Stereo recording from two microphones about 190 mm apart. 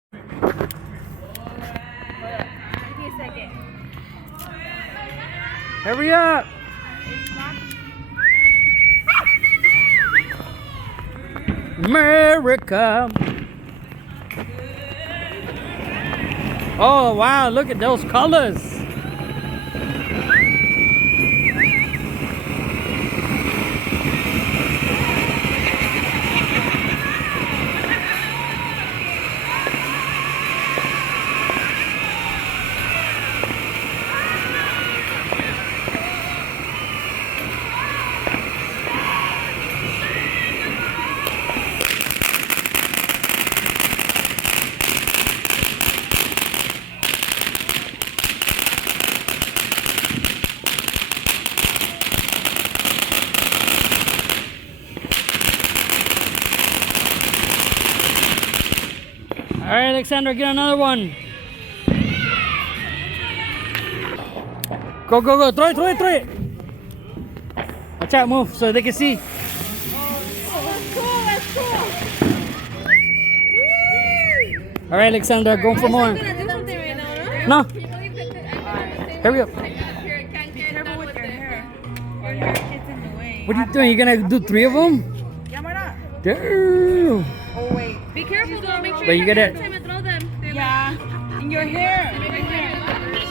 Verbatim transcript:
Give me a second. Hurry up! America. Oh wow, look at those colors. All right, Alexandra, get another one. Go, go, go. Throw it, throw it, throw it. Watch out, move so they can see. Oh, that's cool, that's cool. All right, Alexandra, go for more. Right now, no? Hurry up. Careful with your hair. Or your kid's in the way. What are you doing? You're going to do three of them? Yeah, why not? Damn. Oh, wait. Be careful, though. Make sure but you get it. Throw them. Yeah. In your hair.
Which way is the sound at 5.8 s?
10° left (ahead or behind).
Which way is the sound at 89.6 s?
90° left.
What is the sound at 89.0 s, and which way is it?
Speech, 10° left (ahead or behind).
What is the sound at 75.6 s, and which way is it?
Speech, 15° left (ahead or behind).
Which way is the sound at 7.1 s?
65° left (ahead or behind).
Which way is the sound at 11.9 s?
25° left (ahead or behind).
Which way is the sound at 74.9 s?
30° left (ahead or behind).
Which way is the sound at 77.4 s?
25° left (ahead or behind).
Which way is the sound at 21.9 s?
15° left (ahead or behind).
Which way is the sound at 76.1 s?
55° left (ahead or behind).